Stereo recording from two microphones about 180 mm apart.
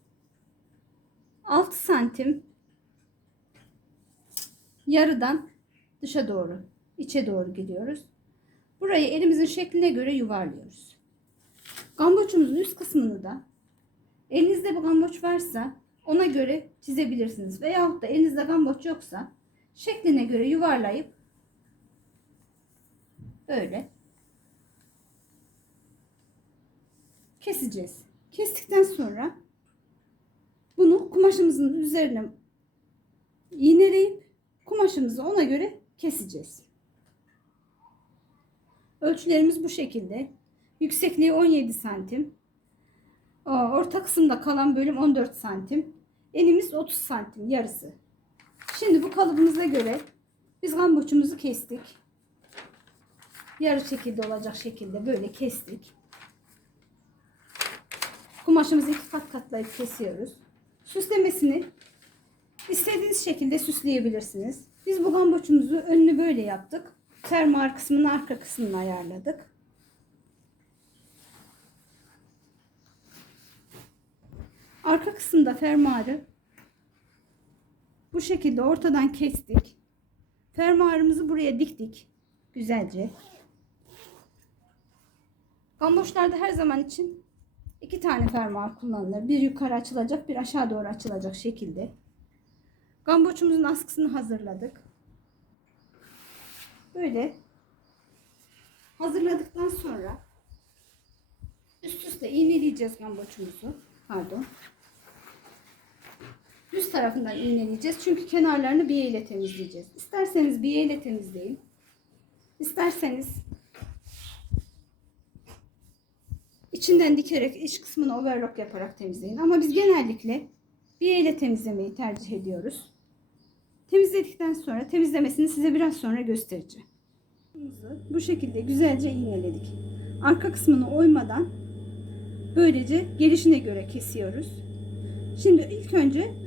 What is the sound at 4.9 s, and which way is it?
A woman's voice, 30° right (ahead or behind).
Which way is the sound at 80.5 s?
60° right (ahead or behind).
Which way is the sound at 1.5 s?
40° right (ahead or behind).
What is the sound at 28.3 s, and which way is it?
A woman's voice, 25° right (ahead or behind).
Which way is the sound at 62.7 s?
40° right (ahead or behind).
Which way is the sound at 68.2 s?
35° right (ahead or behind).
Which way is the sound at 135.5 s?
30° right (ahead or behind).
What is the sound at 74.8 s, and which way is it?
A woman's voice, 35° right (ahead or behind).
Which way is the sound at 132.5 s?
30° right (ahead or behind).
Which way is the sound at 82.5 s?
55° right (ahead or behind).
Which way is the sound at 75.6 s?
50° right (ahead or behind).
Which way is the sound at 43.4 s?
30° right (ahead or behind).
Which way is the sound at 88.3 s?
30° right (ahead or behind).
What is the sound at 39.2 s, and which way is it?
A woman's voice, 30° right (ahead or behind).